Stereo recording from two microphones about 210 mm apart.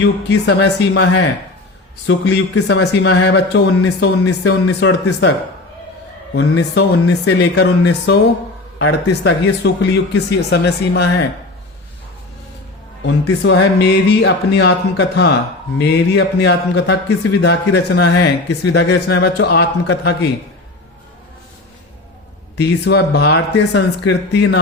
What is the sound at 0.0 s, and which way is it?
Speech, 65° left (ahead or behind).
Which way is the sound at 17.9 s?
55° left (ahead or behind).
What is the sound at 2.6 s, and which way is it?
Speech, 75° left (ahead or behind).